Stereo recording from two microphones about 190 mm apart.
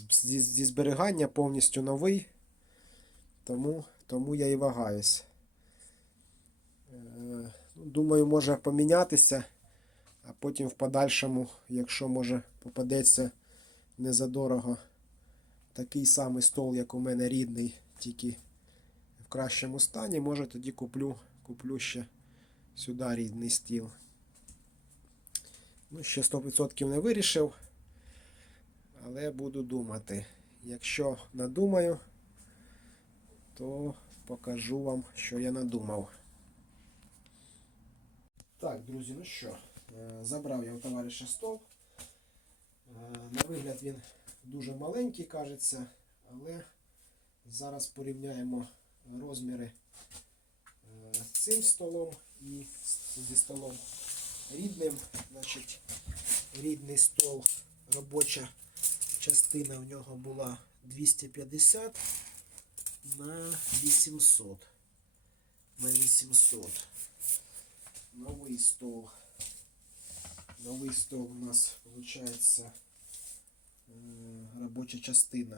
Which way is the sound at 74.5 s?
55° left (ahead or behind).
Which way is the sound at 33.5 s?
5° left (ahead or behind).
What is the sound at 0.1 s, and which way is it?
Speech, 10° left (ahead or behind).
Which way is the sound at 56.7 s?
40° right (ahead or behind).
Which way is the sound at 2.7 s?
20° left (ahead or behind).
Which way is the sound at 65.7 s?
40° right (ahead or behind).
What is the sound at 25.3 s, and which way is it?
Typing, 25° left (ahead or behind).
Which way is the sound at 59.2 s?
50° right (ahead or behind).